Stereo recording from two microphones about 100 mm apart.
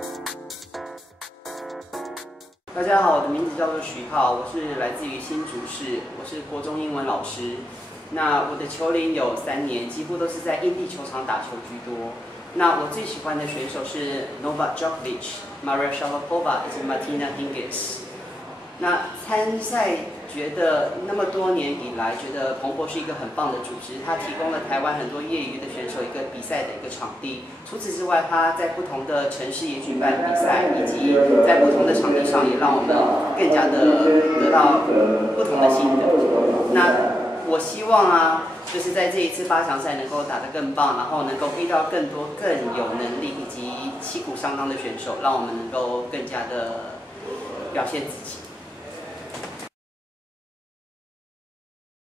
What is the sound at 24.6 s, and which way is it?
A man's voice, 10° left (ahead or behind).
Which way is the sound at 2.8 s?
15° left (ahead or behind).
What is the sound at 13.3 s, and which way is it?
Speech, 15° left (ahead or behind).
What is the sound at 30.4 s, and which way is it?
A man's voice, 10° left (ahead or behind).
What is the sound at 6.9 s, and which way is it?
Speech, 10° left (ahead or behind).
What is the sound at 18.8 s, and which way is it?
A man's voice, 15° left (ahead or behind).